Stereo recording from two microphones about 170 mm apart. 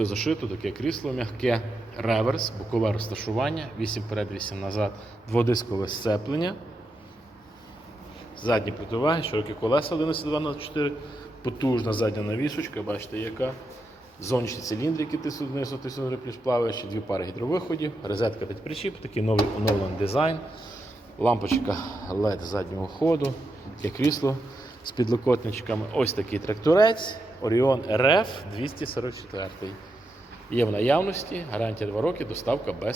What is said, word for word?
Зашито таке крісло м'яке, реверс, бокове розташування, вісім вперед, вісім назад, дводискове сцеплення, задні противаги, широкі колеса одинадцять два на чотири, потужна задня навісочка, бачите яка, зовнішні циліндри, які тиснуть вниз, тиснуть плюс плаваючі, дві пари гідровиходів, розетка під причіп, такий новий оновлений дизайн, лампочка ел і ді заднього ходу, таке крісло з підлокотничками, ось такий тракторець, Orion ар еф двісті сорок чотири. Є в наявності, гарантія два роки, доставка без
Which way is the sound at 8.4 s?
25° left (ahead or behind).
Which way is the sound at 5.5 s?
25° left (ahead or behind).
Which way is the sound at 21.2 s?
15° left (ahead or behind).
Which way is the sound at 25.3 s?
5° left (ahead or behind).